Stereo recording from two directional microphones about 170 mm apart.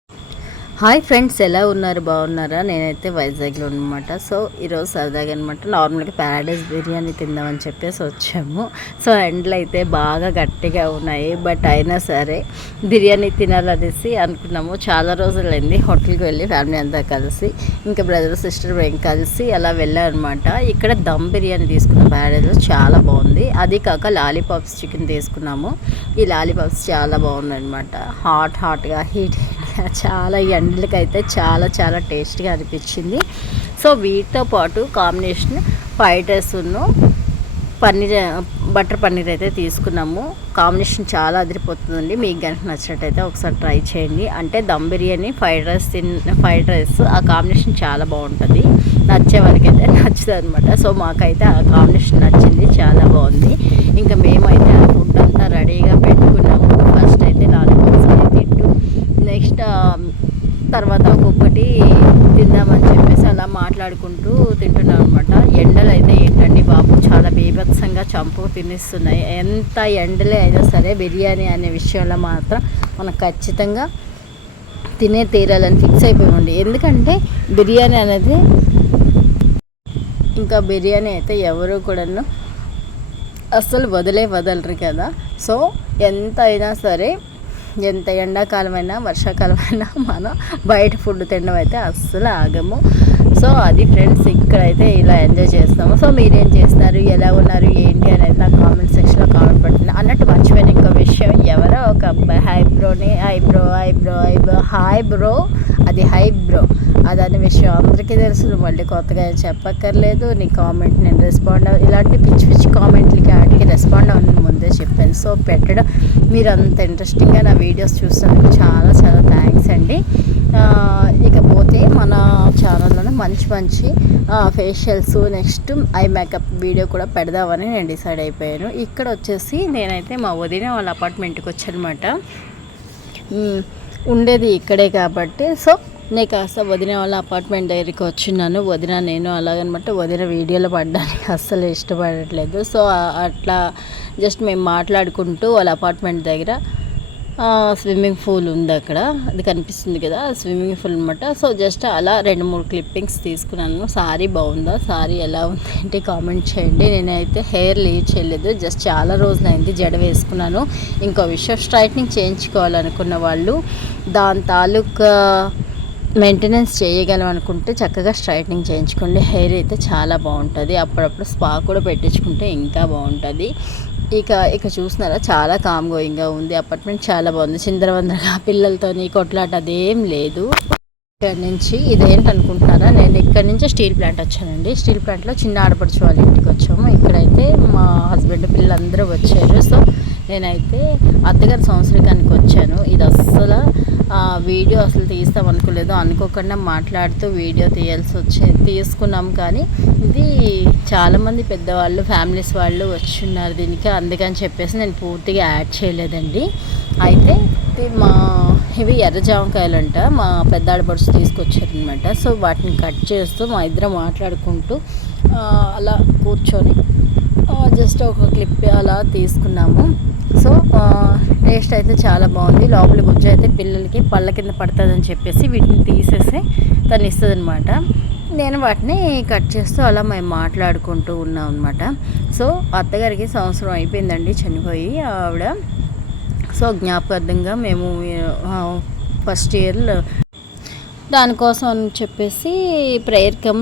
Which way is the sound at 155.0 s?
30° left (ahead or behind).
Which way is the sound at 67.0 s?
10° left (ahead or behind).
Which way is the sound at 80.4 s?
20° left (ahead or behind).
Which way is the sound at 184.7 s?
20° left (ahead or behind).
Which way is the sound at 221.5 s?
15° left (ahead or behind).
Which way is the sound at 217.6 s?
30° left (ahead or behind).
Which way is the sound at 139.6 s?
20° left (ahead or behind).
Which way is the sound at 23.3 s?
15° left (ahead or behind).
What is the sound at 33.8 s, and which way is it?
Speech, 10° left (ahead or behind).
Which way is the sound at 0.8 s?
20° left (ahead or behind).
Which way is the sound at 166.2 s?
30° left (ahead or behind).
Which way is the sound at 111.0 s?
20° left (ahead or behind).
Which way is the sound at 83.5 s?
25° left (ahead or behind).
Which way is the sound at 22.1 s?
15° left (ahead or behind).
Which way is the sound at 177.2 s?
25° left (ahead or behind).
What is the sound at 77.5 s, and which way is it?
Speech, 40° left (ahead or behind).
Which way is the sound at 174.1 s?
20° left (ahead or behind).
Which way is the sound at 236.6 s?
15° left (ahead or behind).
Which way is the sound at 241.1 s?
25° left (ahead or behind).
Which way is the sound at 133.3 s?
25° left (ahead or behind).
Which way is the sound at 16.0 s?
30° left (ahead or behind).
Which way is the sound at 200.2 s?
25° left (ahead or behind).